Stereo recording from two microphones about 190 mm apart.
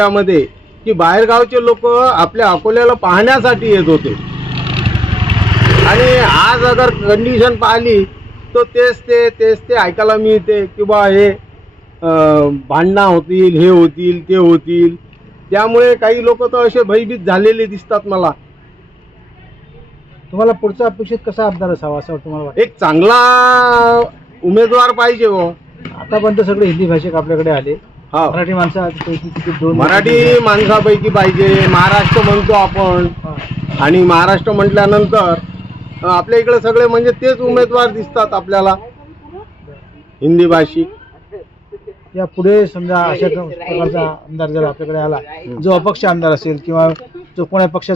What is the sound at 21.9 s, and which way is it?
Speech, 10° left (ahead or behind).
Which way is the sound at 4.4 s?
30° right (ahead or behind).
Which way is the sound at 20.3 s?
15° left (ahead or behind).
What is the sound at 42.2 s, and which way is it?
A man's voice, 25° left (ahead or behind).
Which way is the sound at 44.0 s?
30° left (ahead or behind).